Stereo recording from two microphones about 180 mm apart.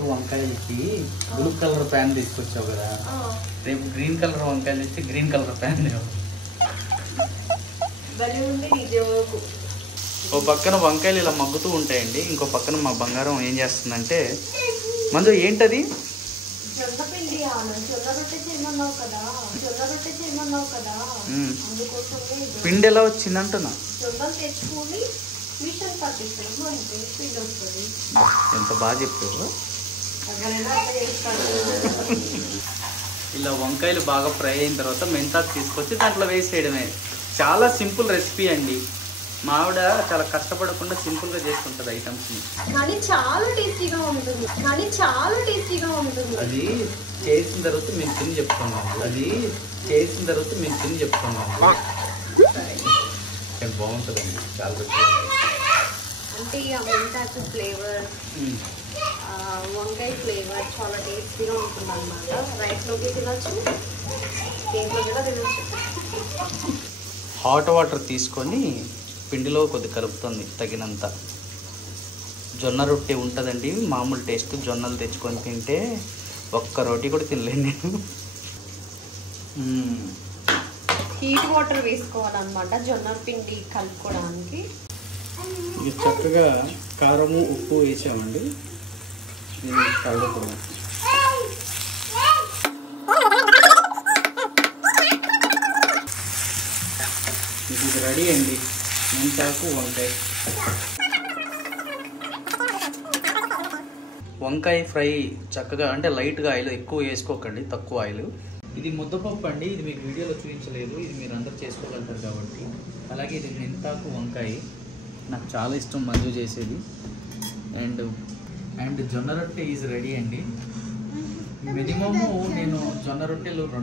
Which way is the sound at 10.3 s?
5° right (ahead or behind).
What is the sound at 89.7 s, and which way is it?
A child's voice, centre (ahead or behind).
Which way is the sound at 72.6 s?
10° right (ahead or behind).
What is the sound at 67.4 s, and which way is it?
Speech, 5° right (ahead or behind).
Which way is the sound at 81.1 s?
60° right (ahead or behind).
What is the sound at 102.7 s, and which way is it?
Rodents, centre (ahead or behind).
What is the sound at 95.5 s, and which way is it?
Music, 15° right (ahead or behind).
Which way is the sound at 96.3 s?
Centre (ahead or behind).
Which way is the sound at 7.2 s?
20° right (ahead or behind).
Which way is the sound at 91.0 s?
Centre (ahead or behind).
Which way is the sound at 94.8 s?
15° right (ahead or behind).